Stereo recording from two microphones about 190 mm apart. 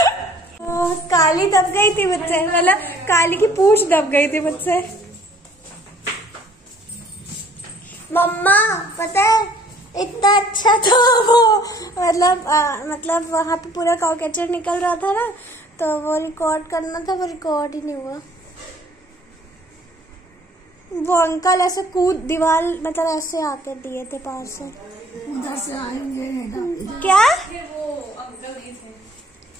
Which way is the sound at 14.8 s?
10° left (ahead or behind).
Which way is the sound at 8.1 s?
10° left (ahead or behind).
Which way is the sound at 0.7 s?
15° left (ahead or behind).